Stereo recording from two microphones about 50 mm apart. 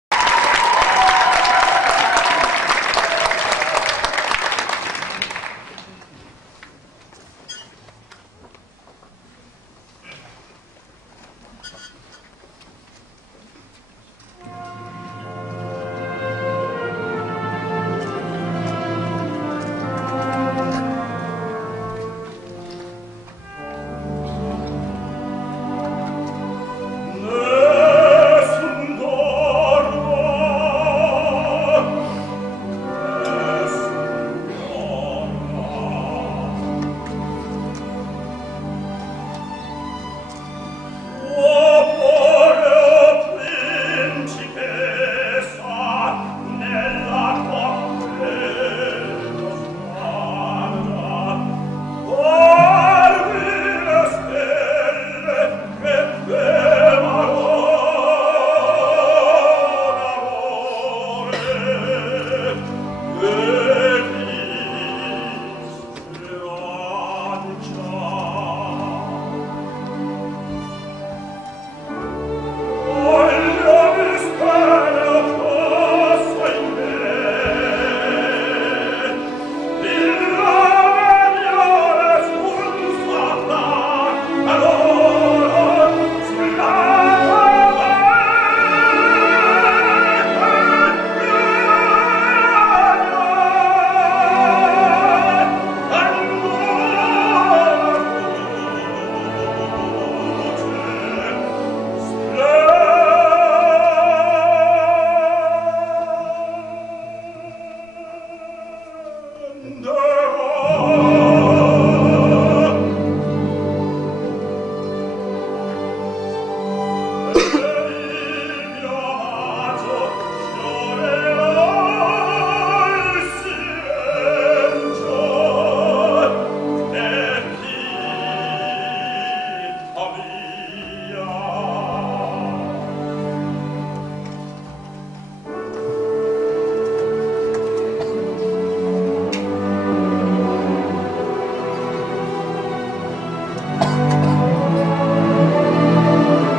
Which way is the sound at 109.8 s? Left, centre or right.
Centre.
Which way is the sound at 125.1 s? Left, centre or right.
Centre.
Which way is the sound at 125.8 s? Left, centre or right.
Centre.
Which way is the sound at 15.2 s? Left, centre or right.
Centre.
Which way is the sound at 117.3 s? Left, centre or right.
Centre.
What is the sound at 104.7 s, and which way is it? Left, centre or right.
Music, centre.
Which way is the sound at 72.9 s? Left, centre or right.
Centre.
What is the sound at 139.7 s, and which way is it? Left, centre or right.
Music, centre.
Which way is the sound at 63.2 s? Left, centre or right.
Centre.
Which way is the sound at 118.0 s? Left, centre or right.
Centre.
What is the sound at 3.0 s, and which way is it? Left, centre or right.
Applause, centre.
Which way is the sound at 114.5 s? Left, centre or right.
Centre.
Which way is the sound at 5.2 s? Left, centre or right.
Left.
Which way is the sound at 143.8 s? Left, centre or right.
Centre.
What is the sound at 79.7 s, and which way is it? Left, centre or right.
Opera, centre.